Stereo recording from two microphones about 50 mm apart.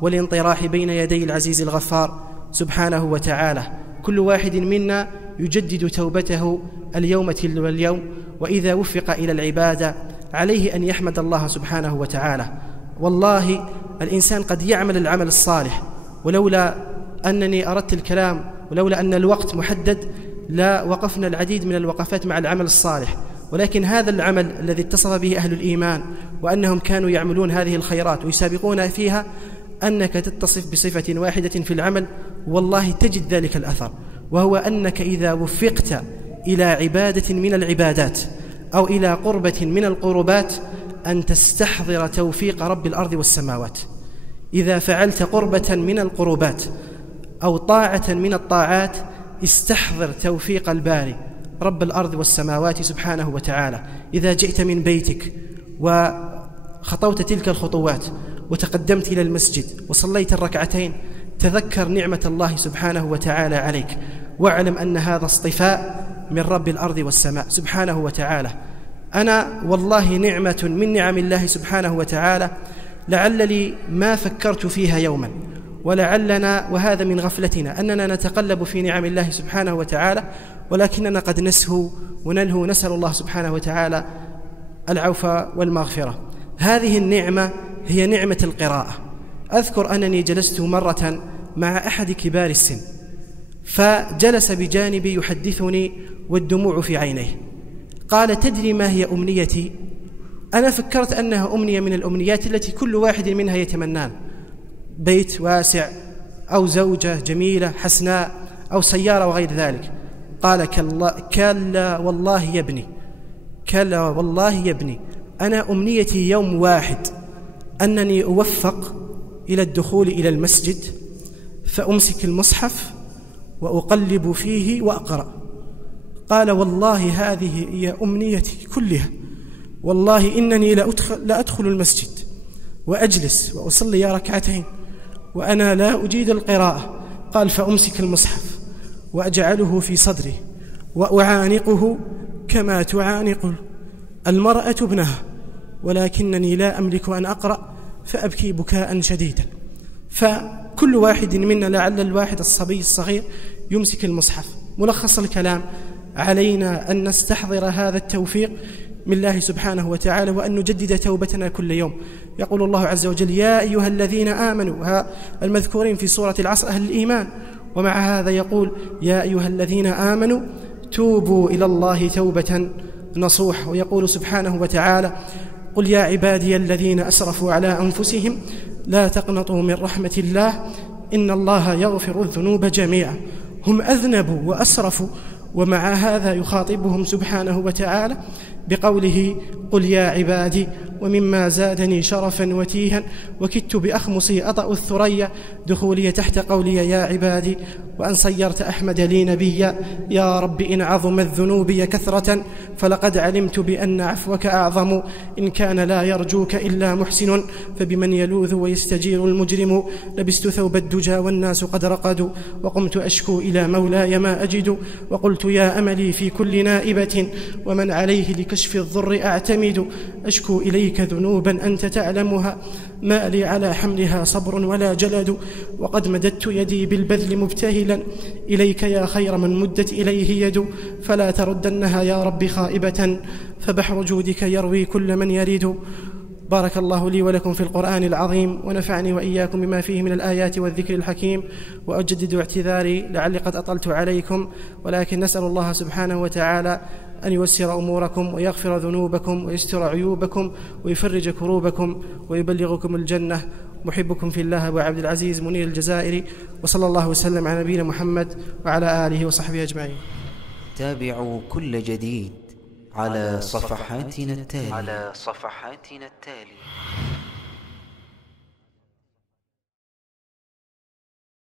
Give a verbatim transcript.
والانطراح بين يدي العزيز الغفار سبحانه وتعالى. كل واحد منا يجدد توبته اليوم تلو اليوم، وإذا وفق إلى العبادة عليه أن يحمد الله سبحانه وتعالى. والله الإنسان قد يعمل العمل الصالح، ولولا أنني أردت الكلام ولولا أن الوقت محدد لا وقفنا العديد من الوقفات مع العمل الصالح، ولكن هذا العمل الذي اتصف به أهل الإيمان وأنهم كانوا يعملون هذه الخيرات ويسابقون فيها، أنك تتصف بصفة واحدة في العمل والله تجد ذلك الأثر، وهو أنك إذا وفقت إلى عبادة من العبادات أو إلى قربة من القربات أن تستحضر توفيق رب الأرض والسماوات. إذا فعلت قربة من القربات أو طاعة من الطاعات استحضر توفيق الباري رب الأرض والسماوات سبحانه وتعالى. إذا جئت من بيتك وخطوت تلك الخطوات وتقدمت إلى المسجد وصليت الركعتين، تذكر نعمة الله سبحانه وتعالى عليك، واعلم أن هذا اصطفاء من رب الأرض والسماء سبحانه وتعالى. أنا والله نعمة من نعم الله سبحانه وتعالى لعلني ما فكرت فيها يوما، ولعلنا وهذا من غفلتنا أننا نتقلب في نعم الله سبحانه وتعالى ولكننا قد نسهو ونلهو، نسأل الله سبحانه وتعالى العفو والمغفرة. هذه النعمة هي نعمة القراءة. أذكر أنني جلست مرة مع أحد كبار السن، فجلس بجانبي يحدثني والدموع في عينيه. قال: تدري ما هي أمنيتي؟ أنا فكرت أنها أمنية من الأمنيات التي كل واحد منها يتمنان، بيت واسع أو زوجة جميلة حسناء أو سيارة وغير ذلك. قال: كلا والله يا ابني، كلا والله يا ابني، أنا أمنيتي يوم واحد أنني أوفق إلى الدخول إلى المسجد فأمسك المصحف وأقلب فيه وأقرأ. قال: والله هذه هي أمنيتي كلها، والله إنني لأدخل, لأدخل المسجد وأجلس وأصلي ركعتين وأنا لا أجيد القراءة. قال: فأمسك المصحف وأجعله في صدري وأعانقه كما تعانق المرأة ابنها، ولكنني لا أملك أن أقرأ فأبكي بكاء شديدا. فكل واحد منا لعل الواحد الصبي الصغير يمسك المصحف. ملخص الكلام: علينا أن نستحضر هذا التوفيق من الله سبحانه وتعالى، وأن نجدد توبتنا كل يوم. يقول الله عز وجل: يا أيها الذين آمنوا، المذكورين في سورة العصر أهل الإيمان، ومع هذا يقول: يا أيها الذين آمنوا توبوا إلى الله توبة نصوح. ويقول سبحانه وتعالى: قل يا عبادي الذين أسرفوا على أنفسهم لا تقنطوا من رحمة الله إن الله يغفر الذنوب جميعا. هم أذنبوا وأسرفوا، ومع هذا يخاطبهم سبحانه وتعالى بقوله: قل يا عبادي. ومما زادني شرفا وتيها وكدت بأخمصي أطأ الثريا دخولي تحت قولي يا عبادي، وأن صيرت أحمد لي نبيا. يا رب إن عظمت ذنوبي كثرة فلقد علمت بأن عفوك أعظم. إن كان لا يرجوك إلا محسن فبمن يلوذ ويستجير المجرم. لبست ثوب الدجى والناس قد رقدوا وقمت أشكو إلى مولاي ما أجد. وقلت يا أملي في كل نائبة ومن عليه لكشف الضر أعتمد. أشكو إليك ذنوبا أنت تعلمها ما لي على حملها صبر ولا جلد. وقد مددت يدي بالبذل مبتهلا إليك يا خير من مدت إليه يد. فلا تردنها يا رب خائبة فبحر جودك يروي كل من يريد. بارك الله لي ولكم في القرآن العظيم، ونفعني وإياكم بما فيه من الآيات والذكر الحكيم. وأجدد اعتذاري لعلي قد أطلت عليكم، ولكن نسأل الله سبحانه وتعالى أن يوسر أموركم ويغفر ذنوبكم ويستر عيوبكم ويفرج كروبكم ويبلغكم الجنة. محبكم في الله أبو عبد العزيز منير الجزائري، وصلى الله وسلم على نبينا محمد وعلى آله وصحبه أجمعين. تابعوا كل جديد على صفحاتنا التالية على صفحاتنا التالية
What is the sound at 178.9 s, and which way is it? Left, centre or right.
A man's voice, right.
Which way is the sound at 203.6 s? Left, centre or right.
Right.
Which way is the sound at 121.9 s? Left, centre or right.
Right.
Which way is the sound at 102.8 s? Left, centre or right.
Centre.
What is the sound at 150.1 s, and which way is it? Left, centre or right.
A man's voice, right.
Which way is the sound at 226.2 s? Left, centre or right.
Right.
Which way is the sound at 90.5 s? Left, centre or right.
Right.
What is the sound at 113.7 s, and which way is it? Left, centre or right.
A man's voice, right.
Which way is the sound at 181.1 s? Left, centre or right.
Right.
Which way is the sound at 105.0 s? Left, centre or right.
Right.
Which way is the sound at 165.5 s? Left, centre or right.
Right.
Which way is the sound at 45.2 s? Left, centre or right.
Right.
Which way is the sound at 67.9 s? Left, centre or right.
Right.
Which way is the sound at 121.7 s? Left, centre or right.
Right.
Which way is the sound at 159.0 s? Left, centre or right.
Right.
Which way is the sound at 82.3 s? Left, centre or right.
Right.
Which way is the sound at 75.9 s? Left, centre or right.
Right.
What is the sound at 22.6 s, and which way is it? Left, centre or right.
A man's voice, right.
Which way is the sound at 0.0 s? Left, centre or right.
Right.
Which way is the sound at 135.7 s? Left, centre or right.
Right.